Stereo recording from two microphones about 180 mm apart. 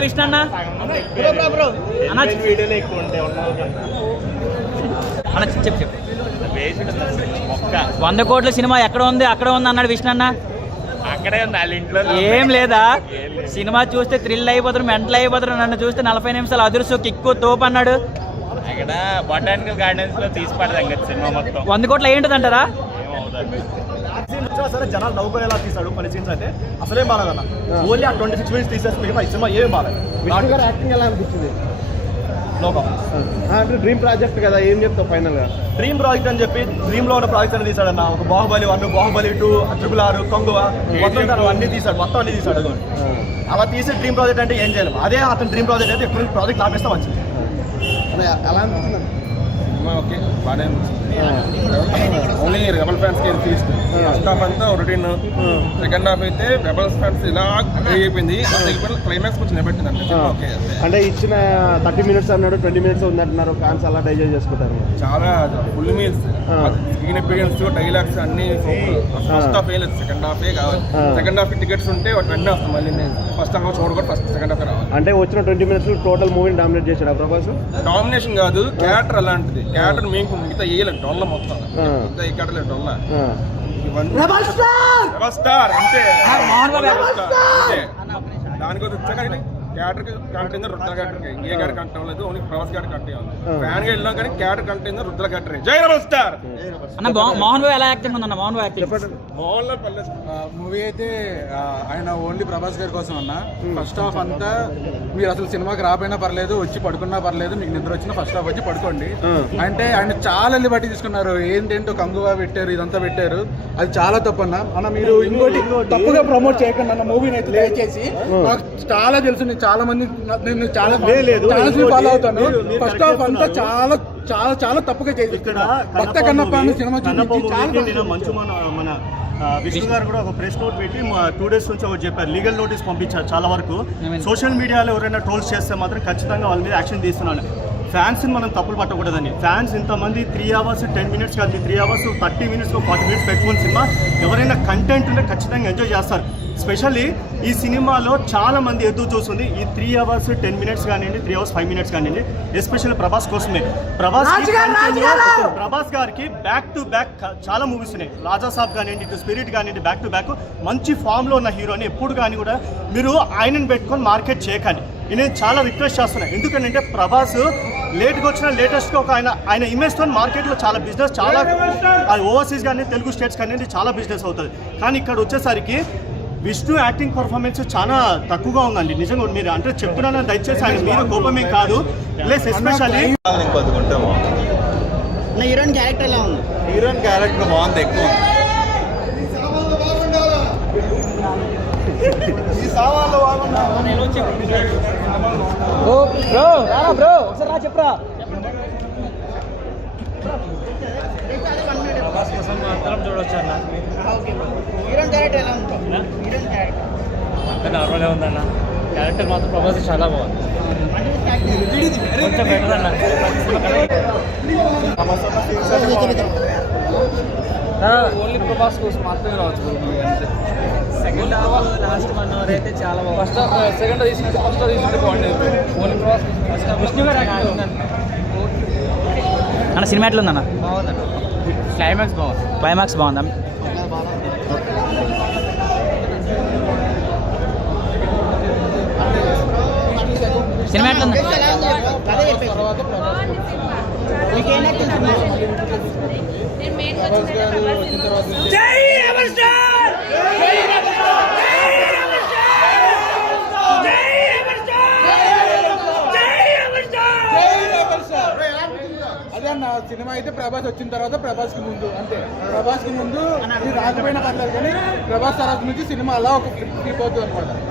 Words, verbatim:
కృష్ణ అన్న అన్న చెప్పు చెప్పు వంద కోట్ల సినిమా ఎక్కడ ఉంది అక్కడ ఉంది అన్నాడు విష్ణు అన్న. అక్కడే ఉంది వాళ్ళ ఇంట్లో. ఏం లేదా సినిమా చూస్తే థ్రిల్ అయిపోతారు, మెంటల్ అయిపోతారు. నన్ను చూస్తే నలభై నిమిషాలు అదుర్సు కిక్కు తోపు అన్నాడు. అక్కడ బొటానికల్ గార్డెన్స్ లో తీసి పడదాం కదా సినిమా మొత్తం. వంద కోట్ల ఏంటిది అంటారా? సరే జనాలు నవ్వుకునేలా తీసాడు కొన్ని సీన్స్ అయితే అసలే బాగాలన్న. ఓన్లీ ఆ ట్వంటీ సిక్స్ మినిట్స్ తీసేసి మిగతా సినిమా ఏమి బాగాలేదు. విష్ణు గారు యాక్టింగ్ ఎలా అనిపించింది? అంటే డ్రీమ్ ప్రాజెక్ట్ కదా, ఏం చెప్తావు ఫైనల్ గా? డ్రీమ్ ప్రాజెక్ట్ అని చెప్పి డ్రీమ్ లో ఉన్న ప్రాజెక్ట్ అని తీసాడన్న. ఒక Baahubali one, Baahubali two, triple R, కొంగువ మొత్తం తను అన్ని తీసాడు, మొత్తం అన్ని తీసాడు. అలా తీసి డ్రీమ్ ప్రాజెక్ట్ అంటే ఏం చేయాలి? అదే అతను డ్రీమ్ ప్రాజెక్ట్ అయితే ఎప్పుడు ప్రాజెక్ట్ ఆపేస్తా మంచిది. ఎలా అనిపిస్తుంది? ఓకే బాగానే ఓన్లీ రెబల్ ఫ్యాన్స్ కి ఫీస్ట్. ఫస్ట్ హాఫ్ అంతా రొటీన్, సెకండ్ హాఫ్ అయితే రెబల్స్ ఫ్యాన్స్ ఇలా అయిపోయింది. క్లైమాక్స్ కొంచెం నిలబెట్టిందండి. ఓకే అంటే ఇచ్చిన థర్టీ మినిట్స్ అన్నాడు, ట్వంటీ మినిట్స్ ఉందంటున్నారు. ఫ్యాన్స్ అలా డైజెస్ట్ చేసుకుంటారు. చాలా full meals, screen appearance, dialogues అన్ని ఫస్ట్ హాఫ్ వేయలేదు, సెకండ్ హాఫే కావాలి. సెకండ్ హాఫ్ టికెట్స్ ఉంటే వెంటనే వస్తాం మళ్ళీ. ఫస్ట్ హాఫ్ చూడకూడదు, ఫస్ట్ సెకండ్ హాఫ్ రావాలి. అంటే వచ్చిన ట్వంటీ మినిట్స్ టోటల్ మూవీని డామినేట్ చేశాడు ప్రభాస్. డామినేషన్ కాదు, క్యారెక్టర్ అలాంటిది. క్యారెక్టర్ మేము మిగతా వేయలేదు, డొల్ల మొత్తం మిగతా ఈ క్యారెక్టర్ డొల్ల. దానికోసం వచ్చా క్యారెక్టర్ కనెక్ట్ అయిందా రుద్ర క్యారెక్టర్, ఏ క్యారెక్టర్ కనెక్ట్ అవ్వలేదు, ఓన్లీ ప్రభాస్ క్యారెక్టర్ కనెక్ట్ అవ్వాలి. ఫ్యాన్ గా వెళ్ళాం కానీ క్యారెక్టర్ కనెక్ట్ అయిందా రుద్ర క్యారెక్టర్. జై రెబల్ స్టార్ అన్న. మోహన్ బాబు ఎలా యాక్టింగ్ ఉందన్న? మోహన్ బాబు యాక్టింగ్ మోహన్ మూవీ అయితే ఆయన ఓన్లీ ప్రభాస్ గారి కోసం అన్న. ఫస్ట్ హాఫ్ అంతా మీరు అసలు సినిమాకి రాపోయినా పర్లేదు, వచ్చి పడుకున్నా పర్లేదు, మీకు నిద్ర వచ్చినా ఫస్ట్ హాఫ్ వచ్చి పడుకోండి. అంటే ఆయన చాలా బట్టి తీసుకున్నారు. ఏంటంటో కంగువా పెట్టారు, ఇదంతా పెట్టారు, అది చాలా తప్పు అన్న. అన్న మీరు ఇంకోటి తప్పుగా ప్రమోట్ చేయకండి అన్న మూవీని అయితే దయచేసి. నాకు చాలా తెలుసు, చాలా మంది నేను చాలా ఫాలో అవుతాను. ఫస్ట్ హాఫ్ అంతా చాలా చాలా చాలా తప్పుగా చేసి భక్త కన్నప్ప సినిమా చూసి మంచు మన విష్ణు గారు కూడా ఒక ప్రెస్ నోట్ పెట్టి టూ డేస్ నుంచి ఒకటి చెప్పారు. లీగల్ నోటీస్ పంపించారు. చాలా వరకు సోషల్ మీడియాలో ఎవరైనా ట్రోల్స్ చేస్తే మాత్రం ఖచ్చితంగా వాళ్ళ మీద యాక్షన్ తీస్తున్నాను. ఫ్యాన్స్ని మనం తప్పులు పట్టకూడదని. ఫ్యాన్స్ ఇంతమంది త్రీ అవర్స్ టెన్ మినిట్స్ కాదు, three hours thirty minutes forty minutes పెట్టుకున్న సినిమా ఎవరైనా కంటెంట్ ఉంటే ఖచ్చితంగా ఎంజాయ్ చేస్తారు. స్పెషల్లీ ఈ సినిమాలో చాలా మంది ఎదురు చూస్తుంది ఈ త్రీ అవర్స్ టెన్ మినిట్స్ కానివ్వండి, త్రీ అవర్స్ ఫైవ్ మినిట్స్ కానివ్వండి, ఎస్పెషల్లీ ప్రభాస్ కోసమే. ప్రభాస్ ప్రభాస్ గారికి బ్యాక్ టు బ్యాక్ చాలా మూవీస్ ఉన్నాయి. రాజా సాబ్ కానివ్వండి, ఇటు స్పిరిట్ కానివ్వండి, బ్యాక్ టు బ్యాక్ మంచి ఫామ్లో ఉన్న హీరోని ఎప్పుడు కానీ కూడా మీరు ఆయనను పెట్టుకొని మార్కెట్ చేయకండి. నేను చాలా రిక్వెస్ట్ చేస్తున్నాను. ఎందుకంటే ప్రభాస్ లేట్గా వచ్చిన లేటెస్ట్గా ఒక ఆయన ఆయన ఇమేజ్తో మార్కెట్లో చాలా బిజినెస్, చాలా ఓవర్సీస్ కానీ తెలుగు స్టేట్స్ కానీ చాలా బిజినెస్ అవుతుంది. కానీ ఇక్కడ వచ్చేసరికి విష్ణు యాక్టింగ్ పర్ఫార్మెన్స్ చాలా తక్కువగా ఉందండి. నిజంగా మీరు అంటే చెప్తున్నాను, దయచేసి ఆయన మీరు కోపమే కాదు. ప్లస్ ఎస్పెషల్లీ హీరోయిన్ క్యారెక్టర్ ఎలా ఉంది? హీరోయిన్ క్యారెక్టర్ బాగుంది, ఎక్కువ చెప్పరా. ప్రభాస్ కోసం మాత్రం చూడొచ్చు అన్న. హీరోయిన్ క్యారెక్టర్ ఎలా ఉంది? హీరోయిన్ క్యారెక్టర్ అంతా నార్మల్గా ఉందన్న. క్యారెక్టర్ మాత్రం ప్రభాస్ చాలా బాగుంది, కొంచెం బెటర్ అన్న. ఓన్లీ ప్రభాస్ కోసం మాత్రమే రావచ్చు. Second half last one hour అయితే చాలా బాగుంది. ఫస్ట్ హాఫ్ సెకండ్ తీసుకుంటే ఫస్ట్ హాఫ్ తీసుకుంటే బాగుండేది. Only Prabhas first half Vishnu గారు అన్న. సినిమా ఎట్లా ఉందన్న? బాగుందన్న. క్లైమాక్స్ బాగుంది. క్లైమాక్స్ బాగుందా? సినిమా ఎట్లా ఉంది? అన్న సినిమా అయితే ప్రభాస్ వచ్చిన తర్వాత ప్రభాస్ కి ముందు అంతే. ప్రభాస్ కి ముందు రాకపోయినా పర్లేదు కానీ ప్రభాస్ తర్వాత నుంచి సినిమా అలా ఒక ఫ్లిప్ అవుతుంది అనమాట.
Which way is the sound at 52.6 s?
5° left (ahead or behind).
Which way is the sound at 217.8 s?
15° left (ahead or behind).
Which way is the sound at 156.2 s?
5° right (ahead or behind).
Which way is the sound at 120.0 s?
10° left (ahead or behind).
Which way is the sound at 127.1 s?
30° left (ahead or behind).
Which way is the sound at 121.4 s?
10° left (ahead or behind).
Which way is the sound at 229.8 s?
10° right (ahead or behind).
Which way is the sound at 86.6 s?
15° right (ahead or behind).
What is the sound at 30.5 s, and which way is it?
Speech, 60° left (ahead or behind).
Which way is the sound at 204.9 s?
65° right (ahead or behind).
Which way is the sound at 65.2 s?
10° left (ahead or behind).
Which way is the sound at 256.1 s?
60° left (ahead or behind).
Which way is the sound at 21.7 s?
5° left (ahead or behind).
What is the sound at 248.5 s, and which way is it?
Crowd, 65° left (ahead or behind).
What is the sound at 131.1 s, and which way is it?
A man's voice, 5° right (ahead or behind).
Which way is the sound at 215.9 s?
45° right (ahead or behind).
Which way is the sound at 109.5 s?
10° left (ahead or behind).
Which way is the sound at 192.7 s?
10° right (ahead or behind).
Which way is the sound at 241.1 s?
55° right (ahead or behind).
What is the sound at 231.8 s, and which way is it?
Speech, 10° right (ahead or behind).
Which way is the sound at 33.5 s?
65° left (ahead or behind).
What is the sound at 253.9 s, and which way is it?
Crowd, 55° left (ahead or behind).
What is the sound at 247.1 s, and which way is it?
Chatter, 55° left (ahead or behind).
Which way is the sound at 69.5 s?
5° left (ahead or behind).